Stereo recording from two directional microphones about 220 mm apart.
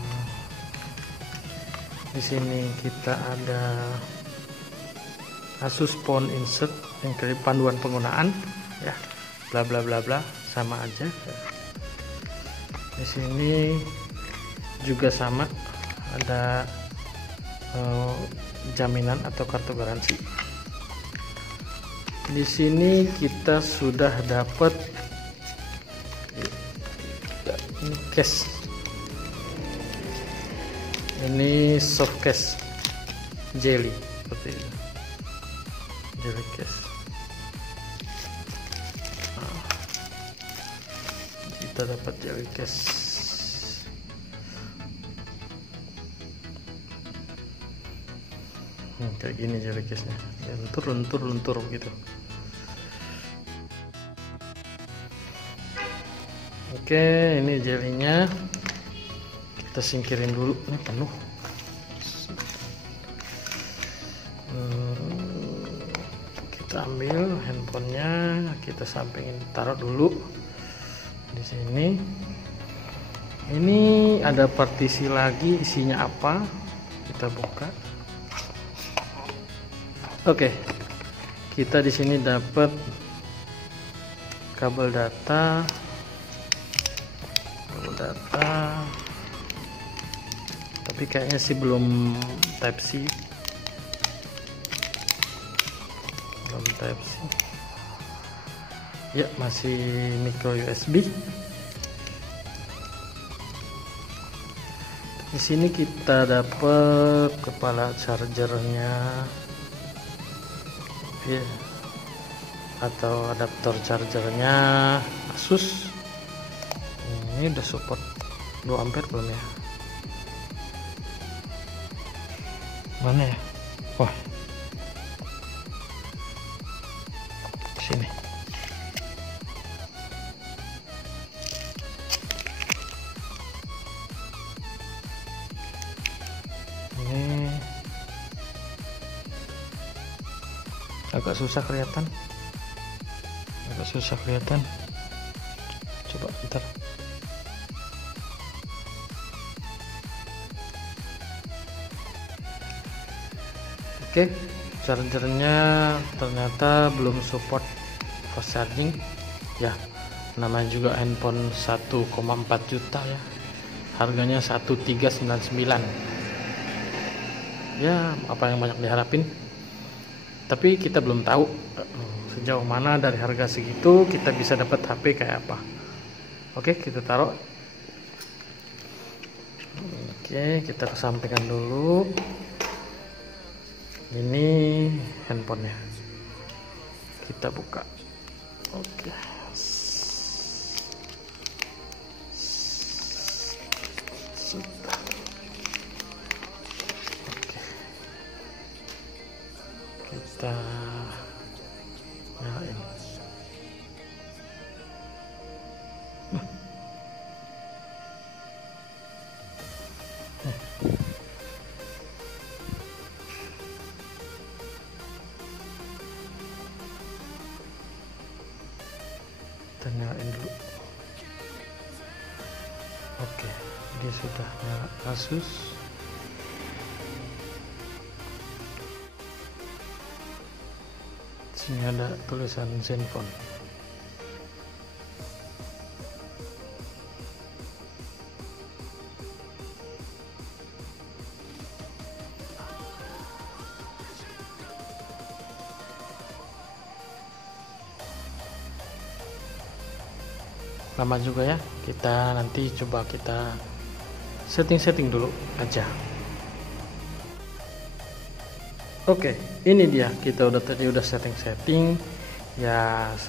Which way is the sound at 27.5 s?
15° left (ahead or behind).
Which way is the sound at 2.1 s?
10° left (ahead or behind).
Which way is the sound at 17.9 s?
Centre (ahead or behind).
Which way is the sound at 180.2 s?
15° left (ahead or behind).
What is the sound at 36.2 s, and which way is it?
Speech, 10° left (ahead or behind).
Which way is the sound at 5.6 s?
10° left (ahead or behind).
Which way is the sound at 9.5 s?
15° left (ahead or behind).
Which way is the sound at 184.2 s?
10° left (ahead or behind).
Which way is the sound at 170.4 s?
20° left (ahead or behind).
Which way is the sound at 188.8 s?
10° left (ahead or behind).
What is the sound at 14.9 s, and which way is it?
Speech, 10° left (ahead or behind).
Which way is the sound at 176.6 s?
10° left (ahead or behind).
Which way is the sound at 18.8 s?
10° left (ahead or behind).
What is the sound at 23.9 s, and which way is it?
Speech, 15° left (ahead or behind).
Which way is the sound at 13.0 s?
15° left (ahead or behind).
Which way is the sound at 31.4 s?
15° left (ahead or behind).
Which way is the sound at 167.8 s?
20° left (ahead or behind).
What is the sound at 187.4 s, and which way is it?
A man's voice, 10° left (ahead or behind).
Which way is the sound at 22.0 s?
15° left (ahead or behind).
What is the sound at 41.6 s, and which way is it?
Speech, 15° left (ahead or behind).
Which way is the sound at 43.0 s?
10° left (ahead or behind).